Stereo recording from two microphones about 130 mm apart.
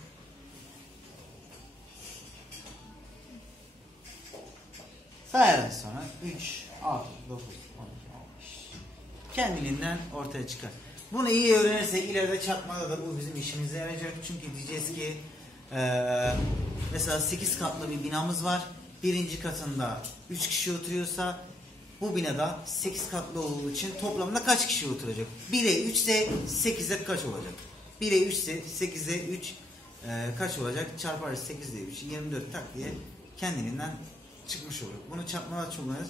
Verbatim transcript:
Sayarak sonra üç, altı, dokuz, on iki, on beş. Kendiliğinden ortaya çıkar. Bunu iyi öğrenirsek ileride çarpmada da bu bizim işimize yarayacak. Çünkü diyeceğiz ki e, mesela sekiz katlı bir binamız var. Birinci katında üç kişi oturuyorsa bu binada sekiz katlı olduğu için toplamda kaç kişi oturacak? bire üç ise sekize kaç olacak? bire üç ise sekize üç e, kaç olacak? Çarparız sekiz ile üçü yirmi dört tak diye kendiliğinden çıkmış olur. Bunu çarpmalar çok önemli.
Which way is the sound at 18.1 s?
Centre (ahead or behind).